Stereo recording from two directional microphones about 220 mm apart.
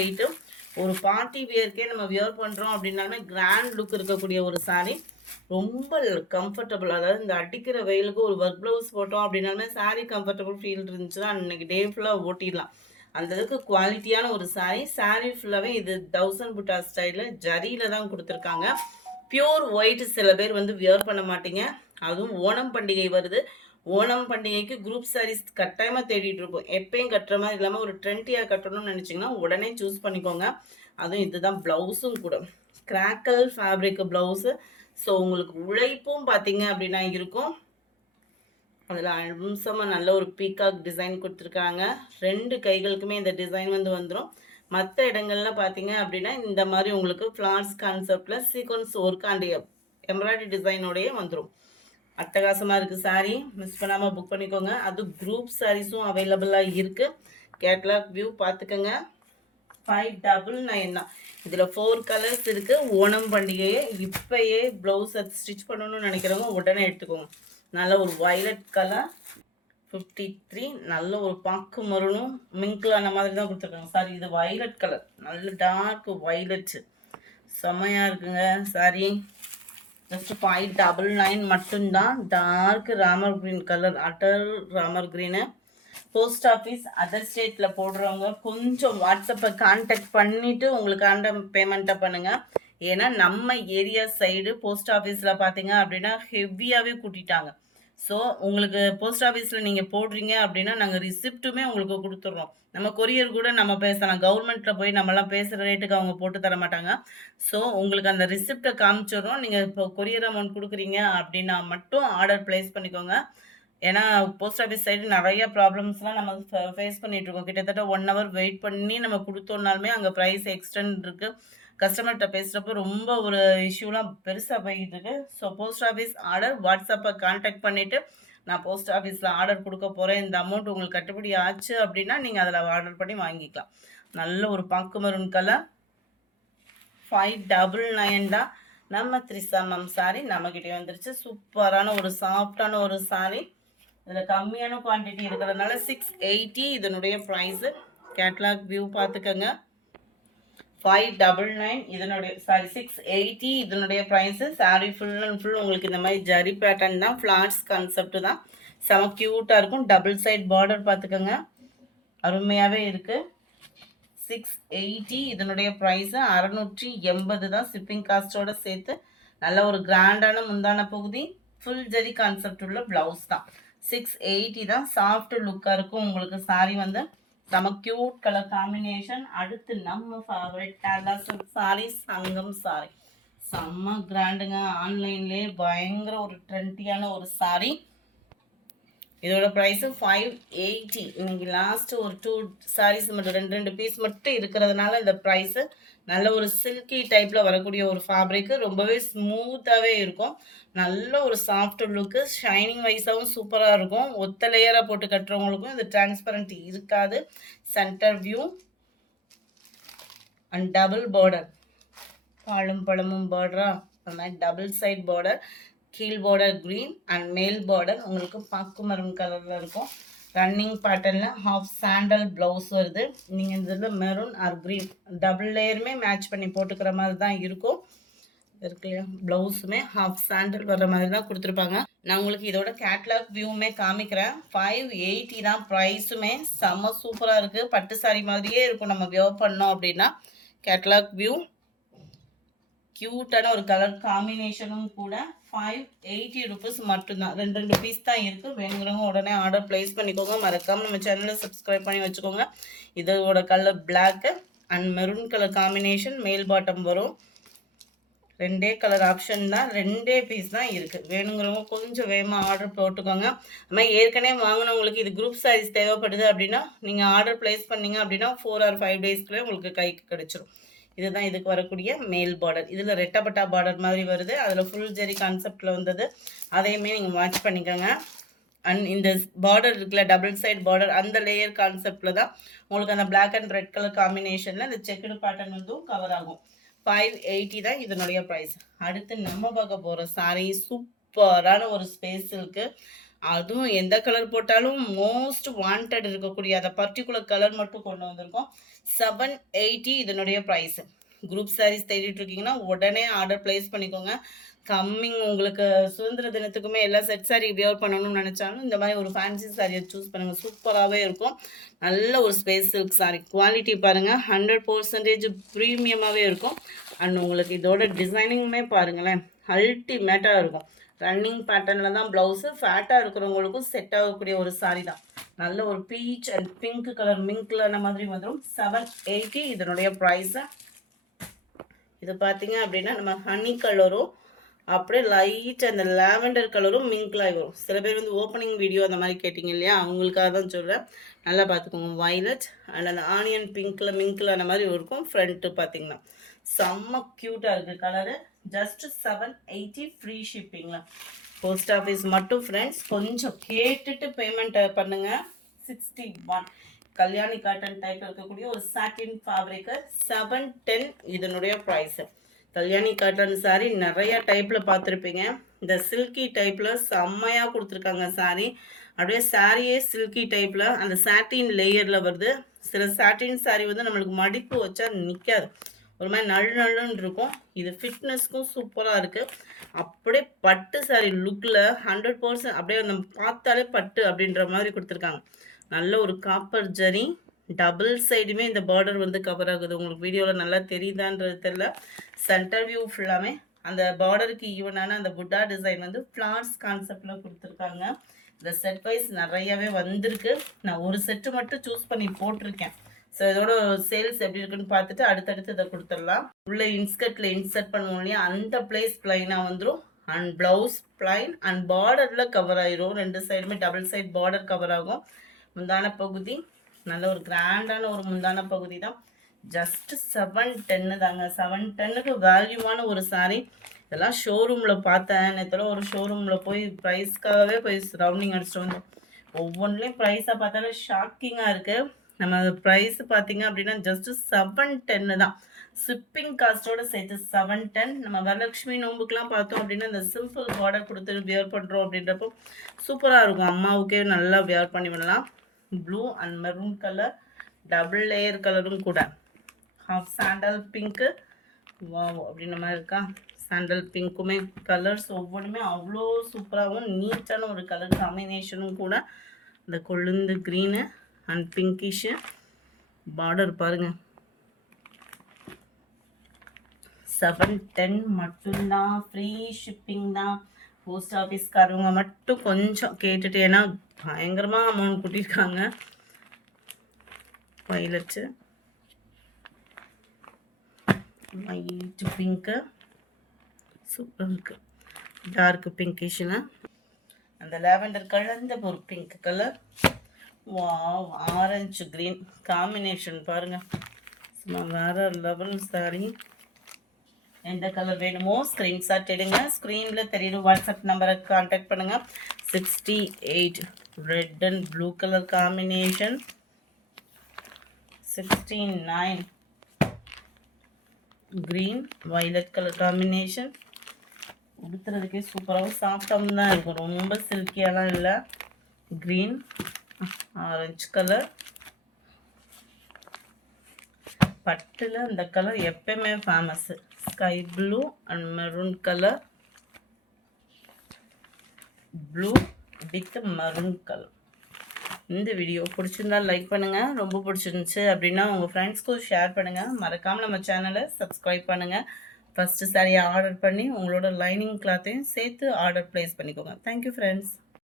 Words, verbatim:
ஒரு பார்ட்டி வியர்க்கே நம்ம வியர் பண்ணுறோம் அப்படின்னாலுமே கிராண்ட் லுக் இருக்கக்கூடிய ஒரு சாரீ. ரொம்ப கம்ஃபர்டபுள். அதாவது இந்த அடிக்கிற வெயிலுக்கு ஒரு ஒர்க் ப்ளவுஸ் போட்டோம் அப்படின்னாலுமே சாரீ கம்ஃபர்டபுள் ஃபீல் இருந்துச்சுன்னா அன்றைக்கி டே ஃபுல்லாக ஓட்டிடலாம். அந்த அளவுக்கு குவாலிட்டியான ஒரு சாரீ. சாரீ ஃபுல்லாகவே இது தௌசண்ட் புட்டா ஸ்டைலில் ஜரியில் தான் கொடுத்துருக்காங்க. பியூர் ஒயிட் சில பேர் வந்து வியர் பண்ண மாட்டீங்க. அதுவும் ஓணம் பண்டிகை வருது. ஓணம் பண்டிகைக்கு குரூப் சாரீஸ் கட்டாயமாக தேடிட்டு இருப்போம். எப்பயும் கட்டுற மாதிரி இல்லாமல் ஒரு ட்ரெண்டியாக கட்டணும்னு நினச்சிங்கன்னா உடனே சூஸ் பண்ணிக்கோங்க. அதுவும் இதுதான் ப்ளவுஸும் கூட கிராக்கல் ஃபேப்ரிக் ப்ளவுஸு. ஸோ உங்களுக்கு உழைப்பும் பார்த்தீங்க அப்படின்னா இருக்கும். அதில் அம்சமாக நல்ல ஒரு பீகாக் டிசைன் கொடுத்துருக்காங்க. ரெண்டு கைகளுக்குமே இந்த டிசைன் வந்து வந்துடும். மற்ற இடங்கள்லாம் பார்த்தீங்க அப்படின்னா இந்த மாதிரி உங்களுக்கு ஃப்ளார்ஸ் கான்செப்டில் சீக்வன்ஸ் ஒர்க் அண்ட் எம்ப்ராய்டரி டிசைனோடையே வந்துடும். அட்டகாசமாக இருக்குது சாரீ. மிஸ் பண்ணாமல் புக் பண்ணிக்கோங்க. அது குரூப் சாரீஸும் அவைலபிளாக இருக்குது. கேட்லாக் வியூ பார்த்துக்கோங்க. ஃபைவ் டபுள் நைன் தான். இதில் ஃபோர் கலர்ஸ் இருக்குது. ஓணம் பண்டிகையை இப்போயே ப்ளவுஸை ஸ்டிச் பண்ணணும்னு நினைக்கிறவங்க உடனே எடுத்துக்கோங்க. நல்ல ஒரு வயலட் கலர் ஃபிஃப்டி த்ரீ. நல்ல ஒரு பாக்கு மருணும் மிங்கிள் அந்த மாதிரி தான் கொடுத்துருக்காங்க. சாரி இது வயலட் கலர். நல்ல டார்க் வயலட் செம்மையாக இருக்குங்க sorry. Just five double nine மட்டும்தான். Dark Ramar green colour. Utter Ramar green. Post office other ஸ்டேட்டில் போடுறவங்க கொஞ்சம் வாட்ஸ்அப்பை கான்டாக்ட் பண்ணிவிட்டு உங்களுக்கு ஆண்ட பேமெண்ட்டை பண்ணுங்கள். ஏன்னா நம்ம ஏரியா சைடு போஸ்ட் ஆஃபீஸில் பார்த்தீங்க அப்படின்னா ஹெவியாகவே கூட்டிட்டாங்க. ஸோ உங்களுக்கு போஸ்ட் ஆஃபீஸில் நீங்கள் போடுறீங்க அப்படின்னா நாங்கள் ரிசிப்ட்டுமே உங்களுக்கு கொடுத்துட்றோம். நம்ம கொரியர் கூட நம்ம பேசலாம். கவர்மெண்ட்டில் போய் நம்மலாம் பேசுகிற ரேட்டுக்கு அவங்க போட்டு தர மாட்டாங்க. ஸோ உங்களுக்கு அந்த ரிசிப்டை காமிச்சிடுறோம். நீங்கள் இப்போ கொரியர் அமௌண்ட் கொடுக்குறீங்க அப்படின்னா மட்டும் ஆர்டர் ப்ளேஸ் பண்ணிக்கோங்க. ஏன்னா போஸ்ட் ஆஃபீஸ் சைடு நிறைய ப்ராப்ளம்ஸ்லாம் நம்ம ஃபேஸ் பண்ணிகிட்ருக்கோம். கிட்டத்தட்ட ஒன் ஹவர் வெயிட் பண்ணி நம்ம கொடுத்தோன்னாலுமே அங்கே ப்ரைஸ் எக்ஸ்டெண்ட் இருக்குது. கஸ்டமர்கிட்ட பேசுகிறப்போ ரொம்ப ஒரு இஷ்யூலாம் பெருசாக போய்கிட்டு இருக்கு. ஸோ போஸ்ட் ஆஃபீஸ் ஆர்டர் வாட்ஸ்அப்பை கான்டாக்ட் பண்ணிவிட்டு நான் போஸ்ட் ஆஃபீஸில் ஆர்டர் கொடுக்க போகிறேன், இந்த அமௌண்ட் உங்களுக்கு கட்டுப்படி ஆச்சு அப்படின்னா நீங்கள் அதில் ஆர்டர் பண்ணி வாங்கிக்கலாம். நல்ல ஒரு பாக்கு maroon colour. Five double nine தான். நம்ம த்ரிஷா மேம் சாரி நம்மக்கிட்டே வந்துருச்சு. சூப்பரான ஒரு சாஃப்டான ஒரு சாரி. இதில் கம்மியான குவான்டிட்டி இருக்கிறதுனால சிக்ஸ் எயிட்டி இதனுடைய ப்ரைஸு. கேட்லாக் வியூ பார்த்துக்கோங்க. ஃபைவ் டபுள் நைன் இதனுடைய சாரி சிக்ஸ் எயிட்டி இதனுடைய price. Sari full and full உங்களுக்கு இந்த மாதிரி ஜரி பேட்டர்ன் தான். ஃப்ளாட்ஸ் கான்செப்ட் தான். செம க்யூட்டாக இருக்கும். டபுள் சைட் பார்டர் பார்த்துக்கோங்க. அருமையாகவே இருக்குது. சிக்ஸ் எயிட்டி இதனுடைய ப்ரைஸு. அறநூற்றி எண்பது தான் ஷிப்பிங் காஸ்ட்டோடு சேர்த்து. நல்ல ஒரு கிராண்டான முந்தான பகுதி. ஃபுல் ஜரி கான்செப்ட் உள்ள ப்ளவுஸ் தான். சிக்ஸ் எயிட்டி தான். சாஃப்ட் லுக்காக இருக்கும் உங்களுக்கு சாரீ வந்து. நம்ம கியூட் கலர் காம்பினேஷன். அடுத்து நம்ம ஃபேவரட் டாலா சில்க் சாரி சங்கம் சாரி. செம்ம கிராண்டுங்க. ஆன்லைன்லேயே பயங்கர ஒரு ட்ரெண்டியான ஒரு சாரி. இதோட ப்ரைஸு ஃபைவ் எயிட்டி. இன்னைக்கு லாஸ்ட்டு ஒரு டூ சாரீஸ் மட்டும் ரெண்டு ரெண்டு பீஸ் மட்டும் இருக்கிறதுனால இந்த ப்ரைஸு. நல்ல ஒரு சில்கி டைப்பில் வரக்கூடிய ஒரு ஃபேப்ரிக்கு. ரொம்பவே ஸ்மூத்தாகவே இருக்கும். நல்ல ஒரு சாஃப்ட் லுக்கு. ஷைனிங் வைஸாகவும் சூப்பராக இருக்கும். ஒத்த லேயராக போட்டு கட்டுறவங்களுக்கும் இது டிரான்ஸ்பரண்ட் இருக்காது. Centre view and double border. பாலும் பழமும் பார்டரா அந்த மாதிரி டபுள் சைட் பார்டர். கீழ் பார்டர் க்ரீன் அண்ட் மேல் பார்டர் உங்களுக்கு பாக்கு மரம் கலரில் இருக்கும். ரன்னிங் பேட்டர்னில் ஹாஃப் சாண்டல் ப்ளவுஸ் வருது. நீங்கள் இந்த இதில் maroon R green double லேயருமே match பண்ணி போட்டுக்கிற மாதிரி தான் இருக்கும். இருக்கு இல்லையா? ப்ளவுஸுமே ஹாஃப் சாண்டல் வர்ற மாதிரி தான் கொடுத்துருப்பாங்க. நான் உங்களுக்கு இதோட கேட்லாக் வியூவுமே காமிக்கிறேன். ஃபைவ் எயிட்டி தான் ப்ரைஸுமே. செம்ம சூப்பராக இருக்குது. பட்டு சாரி மாதிரியே இருக்கும் நம்ம வியர் பண்ணோம் அப்படின்னா. கேட்லாக் வியூ க்யூட்டான ஒரு கலர் காம்பினேஷனும் கூட. ஃபைவ் எயிட்டி ருபீஸ் மட்டும்தான். ரெண்டு ரெண்டு பீஸ் தான் இருக்குது. வேணுங்கிறவங்க உடனே ஆர்டர் ப்ளேஸ் பண்ணிக்கோங்க. மறக்காமல் நம்ம சேனலை சப்ஸ்கிரைப் பண்ணி வச்சுக்கோங்க. இதோட colour block and maroon colour combination மேல் பாட்டம் வரும். ரெண்டே கலர் ஆப்ஷன் தான். ரெண்டே பீஸ் தான் இருக்குது. வேணுங்கிறவங்க கொஞ்சம் வேகமாக ஆர்டர் போட்டுக்கோங்க. அதுமாதிரி ஏற்கனவே வாங்கினவங்களுக்கு இது குரூப் சாரீஸ் தேவைப்படுது அப்படின்னா நீங்கள் ஆர்டர் ப்ளேஸ் பண்ணிங்க அப்படின்னா ஃபோர் ஆர் ஃபைவ் டேஸ்க்குள்ளே உங்களுக்கு கைக்கு கிடச்சிரும். இதுதான் இதுக்கு வரக்கூடிய மேல் பார்டர். இதில் ரெட்டப்பட்டா பார்டர் மாதிரி வருது. அதில் ஃபுல் ஜெரி கான்செப்டில் வந்தது. அதையுமே நீங்கள் வாட்ச் பண்ணிக்கோங்க. அண்ட் இந்த பார்டர் இருக்குல்ல டபுள் சைட் பார்டர் அந்த லேயர் கான்செப்டில் தான் உங்களுக்கு அந்த பிளாக் அண்ட் ரெட் கலர் காம்பினேஷனில் இந்த செக்குடு பேட்டர்ன் வந்து கவர் ஆகும். ஃபைவ் எயிட்டி தான் இதனுடைய ப்ரைஸ். அடுத்து நம்ம பார்க்க போகிற சாரீ சூப்பரான ஒரு ஸ்பேஸ் இருக்குது. அதுவும் எந்த கலர் போட்டாலும் மோஸ்ட் வாண்டட் இருக்கக்கூடிய அந்த பர்டிகுலர் கலர் மட்டும் கொண்டு வந்திருக்கோம். செவன் எயிட்டி இதனுடைய ப்ரைஸு. குரூப் சாரீஸ் தேடிட்டு இருக்கீங்கன்னா உடனே ஆர்டர் பிளேஸ் பண்ணிக்கோங்க. கம்மிங் உங்களுக்கு சுதந்திர தினத்துக்குமே எல்லா செட் சாரீ வியர் பண்ணணும்னு நினச்சாலும் இந்த மாதிரி ஒரு ஃபேன்சி சாரியை சூஸ் பண்ணுங்கள். சூப்பராகவே இருக்கும். நல்ல ஒரு ஸ்பேஸ் சில்க் சாரீ. குவாலிட்டி பாருங்கள், ஹண்ட்ரட் பர்சன்டேஜ் ப்ரீமியமாகவே இருக்கும். அண்ட் உங்களுக்கு இதோட டிசைனிங்குமே பாருங்களேன், அல்டிமேட்டாக இருக்கும். ரன்னிங் பேட்டர்னில் தான் ப்ளவுஸு. ஃபேட்டாக இருக்கிறவங்களுக்கும் செட் ஆகக்கூடிய ஒரு சாரீ தான். நல்ல ஒரு பீச் அண்ட் பிங்க் கலர் மிங்க்ல மாதிரி வந்துடும். செவன் எயிட்டி இதனுடைய ப்ரைஸு. இது பார்த்தீங்க அப்படின்னா நம்ம ஹனி கலரும் அப்படியே லைட் அந்த லாவெண்டர் கலரும் மிங்க்லாகி வரும். சில பேர் வந்து ஓப்பனிங் வீடியோ அந்த மாதிரி கேட்டிங்க இல்லையா, அவங்களுக்காக தான் சொல்கிறேன். நல்லா பார்த்துக்கோங்க. வயலட் அண்ட் அந்த ஆனியன் பிங்க்கில் மிங்க்கில் அந்த மாதிரி இருக்கும். ஃப்ரண்ட்டு பார்த்தீங்கன்னா செம்ம க்யூட்டாக இருக்குது colour. Just seven eighty free ஷிப்பிங்களா. Post office மட்டும் ஃப்ரெண்ட்ஸ் கொஞ்சம் கேட்டுட்டு பேமெண்ட்டை பண்ணுங்கள். சிக்ஸ்டி ஒன் கல்யாணி காட்டன் டைப்பில் இருக்கக்கூடிய ஒரு சாட்டின் ஃபேப்ரிக்கு. செவன் டென் இதனுடைய ப்ரைஸு. கல்யாணி காட்டன் சாரீ நிறையா டைப்பில் பார்த்துருப்பீங்க. இந்த சில்கி டைப்பில் செம்மையாக கொடுத்துருக்காங்க சாரீ. அப்படியே சாரியே சில்கி டைப்பில் அந்த சாட்டின் லேயரில் வருது. சில சாட்டின் சாரீ வந்து நம்மளுக்கு மடிப்பு வச்சா நிற்காது, ஒரு மாதிரி நழு நழுன்னு இருக்கும். இது ஃபிட்னஸ்க்கும் சூப்பராக இருக்குது. அப்படியே பட்டு சாரீ லுக்கில் ஹண்ட்ரட் பர்சன்ட் அப்படியே நம்ம பார்த்தாலே பட்டு அப்படின்ற மாதிரி கொடுத்துருக்காங்க. நல்ல ஒரு காப்பர் ஜரி, டபுள் சைடுமே இந்த பார்டர் வந்து கவர் ஆகுது. உங்களுக்கு வீடியோவில் நல்லா தெரியுதான்றது தெரியல. சென்டர் வியூ ஃபுல்லாமே அந்த பார்டருக்கு ஈவனான அந்த புட்டா டிசைன் வந்து ஃப்ளார்ஸ் கான்செப்டில் கொடுத்துருக்காங்க. இந்த செட் வைஸ் நிறையவே வந்திருக்கு. நான் ஒரு செட்டு மட்டும் சூஸ் பண்ணி போட்டிருக்கேன். ஸோ இதோட சேல்ஸ் எப்படி இருக்குன்னு பார்த்துட்டு அடுத்தடுத்து இதை கொடுத்துடலாம். உள்ள இன்ஸ்கர்ட்டில் இன்சர்ட் பண்ணுவோம் இல்லையா, அந்த பிளேஸ் பிளைனாக வந்துடும். அண்ட் ப்ளவுஸ் பிளைன் அண்ட் பார்டரில் கவர் ஆயிரும். ரெண்டு சைடுமே டபுள் சைட் பார்டர் கவர் ஆகும். முந்தான பகுதி நல்ல ஒரு கிராண்டான ஒரு முந்தான பகுதி தான். ஜஸ்ட் செவன் டென்னு தாங்க. செவன் டென்னுக்கு வேல்யூவான ஒரு சாரீ. இதெல்லாம் ஷோரூமில் பார்த்தேன். நேற்று ஒரு ஷோரூமில் போய் ப்ரைஸ்க்காகவே போய் ரவுண்டிங் அடிச்சுட்டு வந்தோம். ஒவ்வொன்றுலேயும் ப்ரைஸாக பார்த்தாலே ஷாக்கிங்காக இருக்குது. நம்ம ப்ரைஸ் பார்த்தீங்க அப்படின்னா ஜஸ்ட்டு செவன் டென்னு தான். ஷிப்பிங் காஸ்ட்டோட சேர்த்து செவன் டென். நம்ம வரலட்சுமி நோம்புக்கெலாம் பார்த்தோம் அப்படின்னா இந்த சிம்பிள் பார்டர் கொடுத்து வியர் பண்ணுறோம் அப்படின்றப்போ சூப்பராக இருக்கும். அம்மாவுக்கே நல்லா வியர் பண்ணி விடலாம். Blue and maroon colour double layer கலரும் கூட. ஹாஃப் சாண்டல் பிங்க்கு வாவ் அப்படின்ற மாதிரி இருக்கா. சாண்டல் பிங்க்குமே கலர்ஸ் ஒவ்வொன்றுமே அவ்வளோ சூப்பராகவும் நீட்டான ஒரு கலர் காம்பினேஷனும் கூட. இந்த கொழுந்து க்ரீனு அண்ட் பிங்கிஷு பார்டர் பாருங்கள். செவன் டென் மட்டும்தான். ஃப்ரீ ஷிப்பிங் தான். போஸ்ட் ஆஃபீஸ்காரவங்க மட்டும் கொஞ்சம் கேட்டுட்டு, ஏன்னா பயங்கரமாக அமௌண்ட் கூட்டியிருக்காங்க. வயலட்டு லைட் பிங்க்கு சூப்பராக இருக்குது. டார்க் பிங்கிஷில் அந்த லாவெண்டர் கலந்த ஒரு pink colour. Wow orange green combination பாருங்கள். சும்மா வேறு லெவல் சாரீ. எந்த கலர் வேணுமோ ஸ்க்ரீன்ஷாட் எடுங்க. ஸ்க்ரீனில் தெரியுது வாட்ஸ்அப் நம்பரை கான்டாக்ட் பண்ணுங்கள். Sixty eight red and blue colour combination. Sixty nine green violet colour combination. உடுத்துறதுக்கே சூப்பராகவும் சாஃப்டாகவும் தான் இருக்கும், ரொம்ப சில்கியாலாம் இல்லை. Green orange colour. பட்டில் அந்த கலர் எப்பயுமே famous. Sky blue and maroon colour. Blue with maroon colour. இந்த வீடியோ பிடிச்சிருந்தா லைக் பண்ணுங்கள். ரொம்ப பிடிச்சிருந்துச்சு அப்படின்னா உங்கள் ஃப்ரெண்ட்ஸ்க்கும் ஷேர் பண்ணுங்கள். மறக்காமல் நம்ம சேனலை சப்ஸ்கிரைப் பண்ணுங்கள். ஃபஸ்ட்டு சாரியை ஆர்டர் பண்ணி உங்களோட லைனிங் கிளாத்தையும் சேர்த்து ஆர்டர் ப்ளேஸ் பண்ணிக்கோங்க. Thank you friends.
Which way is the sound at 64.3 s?
60° left (ahead or behind).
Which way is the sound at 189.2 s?
50° left (ahead or behind).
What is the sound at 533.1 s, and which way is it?
Speech, 60° left (ahead or behind).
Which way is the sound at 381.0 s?
70° left (ahead or behind).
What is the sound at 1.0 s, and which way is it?
Speech, 60° left (ahead or behind).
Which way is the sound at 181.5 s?
60° left (ahead or behind).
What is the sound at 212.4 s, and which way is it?
Speech, 45° left (ahead or behind).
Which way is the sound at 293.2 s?
50° left (ahead or behind).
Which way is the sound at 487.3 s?
50° left (ahead or behind).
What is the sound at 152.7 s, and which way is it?
Speech, 60° left (ahead or behind).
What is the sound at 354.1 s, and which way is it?
Speech, 55° left (ahead or behind).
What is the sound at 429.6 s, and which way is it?
Speech, 60° left (ahead or behind).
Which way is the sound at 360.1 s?
55° left (ahead or behind).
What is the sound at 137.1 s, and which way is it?
Speech, 65° left (ahead or behind).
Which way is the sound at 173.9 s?
45° left (ahead or behind).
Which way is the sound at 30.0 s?
60° left (ahead or behind).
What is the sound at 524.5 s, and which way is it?
Speech, 40° left (ahead or behind).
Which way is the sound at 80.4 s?
55° left (ahead or behind).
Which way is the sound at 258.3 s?
55° left (ahead or behind).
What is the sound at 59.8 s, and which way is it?
Speech, 60° left (ahead or behind).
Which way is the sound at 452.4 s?
60° left (ahead or behind).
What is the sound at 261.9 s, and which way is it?
Speech, 55° left (ahead or behind).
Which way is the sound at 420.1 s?
60° left (ahead or behind).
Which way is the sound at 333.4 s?
60° left (ahead or behind).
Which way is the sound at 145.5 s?
60° left (ahead or behind).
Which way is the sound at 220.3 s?
50° left (ahead or behind).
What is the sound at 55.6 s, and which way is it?
Speech, 60° left (ahead or behind).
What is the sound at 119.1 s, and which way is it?
Speech, 60° left (ahead or behind).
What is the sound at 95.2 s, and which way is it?
Speech, 65° left (ahead or behind).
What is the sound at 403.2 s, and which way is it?
Speech, 60° left (ahead or behind).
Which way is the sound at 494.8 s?
55° left (ahead or behind).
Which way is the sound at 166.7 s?
45° left (ahead or behind).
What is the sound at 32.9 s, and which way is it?
Speech, 60° left (ahead or behind).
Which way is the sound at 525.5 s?
60° left (ahead or behind).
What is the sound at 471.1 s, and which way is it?
A woman's voice, 60° left (ahead or behind).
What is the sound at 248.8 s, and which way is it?
Speech, 50° left (ahead or behind).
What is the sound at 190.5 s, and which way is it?
Speech, 60° left (ahead or behind).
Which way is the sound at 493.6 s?
10° left (ahead or behind).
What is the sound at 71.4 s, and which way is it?
Speech, 55° left (ahead or behind).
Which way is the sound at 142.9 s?
60° left (ahead or behind).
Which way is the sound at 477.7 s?
70° left (ahead or behind).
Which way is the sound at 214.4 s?
55° left (ahead or behind).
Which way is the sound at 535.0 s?
55° left (ahead or behind).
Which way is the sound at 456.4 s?
60° left (ahead or behind).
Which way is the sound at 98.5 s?
65° left (ahead or behind).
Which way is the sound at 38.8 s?
55° left (ahead or behind).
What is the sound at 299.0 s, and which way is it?
Speech, 55° left (ahead or behind).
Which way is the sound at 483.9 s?
65° left (ahead or behind).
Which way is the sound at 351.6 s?
60° left (ahead or behind).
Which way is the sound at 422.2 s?
60° left (ahead or behind).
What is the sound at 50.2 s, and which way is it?
Speech, 60° left (ahead or behind).